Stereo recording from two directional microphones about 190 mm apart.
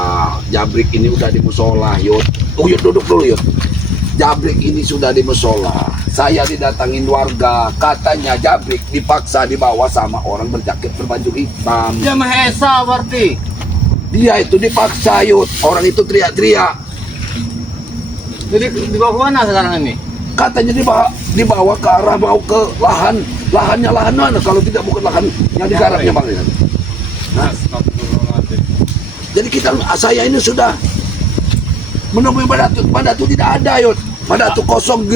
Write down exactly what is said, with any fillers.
Jabrik ini udah di musola, Yud. Oh, Yud, duduk dulu, Yud. Jabrik ini sudah di musola. Saya didatangin warga, katanya Jabrik dipaksa dibawa sama orang berjaket berbaju hitam. Dia Mahesa berarti. Dia itu dipaksa, Yud. Orang itu teriak-teriak. Jadi dibawa ke mana sekarang ini? Katanya dibawa, dibawa ke arah mau ke lahan. Lahannya lahan mana? Kalau tidak bukan lahan yang digarapnya, Bang. Nah, jadi kita, saya ini sudah menemui Pada Datu, Pada Datu tidak ada, Yud. Pada Datu kosong.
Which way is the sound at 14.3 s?
5° left (ahead or behind).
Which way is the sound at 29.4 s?
20° left (ahead or behind).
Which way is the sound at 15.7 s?
15° left (ahead or behind).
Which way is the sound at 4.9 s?
15° left (ahead or behind).